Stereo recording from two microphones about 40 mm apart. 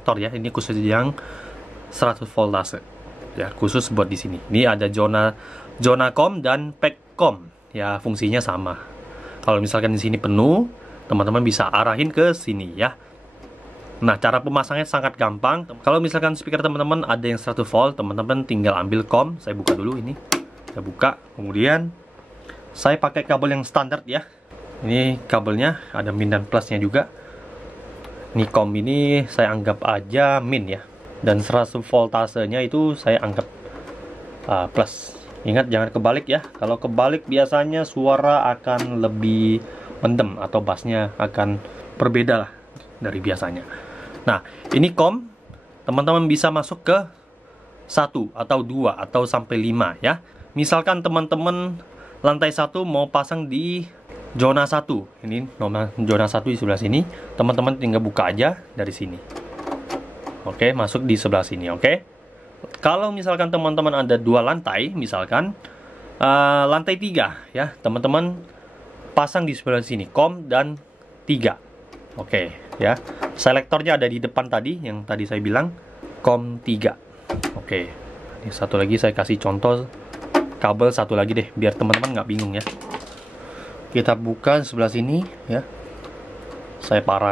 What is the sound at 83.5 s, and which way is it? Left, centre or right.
Speech, right.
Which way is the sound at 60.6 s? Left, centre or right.
Right.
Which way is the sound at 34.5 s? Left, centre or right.
Right.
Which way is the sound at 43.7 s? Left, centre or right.
Right.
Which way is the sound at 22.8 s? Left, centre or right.
Right.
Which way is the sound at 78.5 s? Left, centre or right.
Right.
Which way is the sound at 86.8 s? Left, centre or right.
Right.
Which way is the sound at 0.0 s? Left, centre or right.
Centre.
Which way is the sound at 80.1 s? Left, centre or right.
Centre.